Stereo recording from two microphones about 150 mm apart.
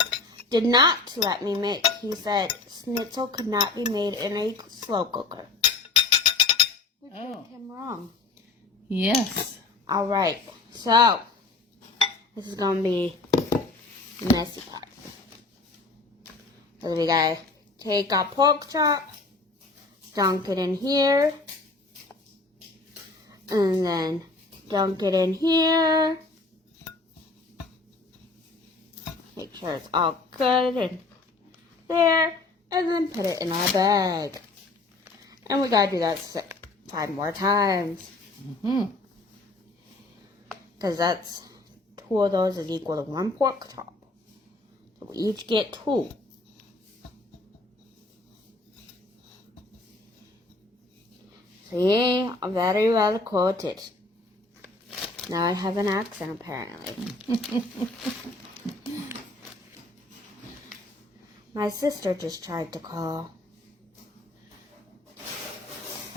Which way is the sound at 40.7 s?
25° right (ahead or behind).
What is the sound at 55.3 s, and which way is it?
Speech, 25° right (ahead or behind).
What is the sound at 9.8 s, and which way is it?
Speech, 25° right (ahead or behind).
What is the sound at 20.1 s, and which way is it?
Dishes, 25° right (ahead or behind).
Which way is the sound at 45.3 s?
30° right (ahead or behind).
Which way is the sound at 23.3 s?
25° right (ahead or behind).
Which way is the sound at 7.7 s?
20° right (ahead or behind).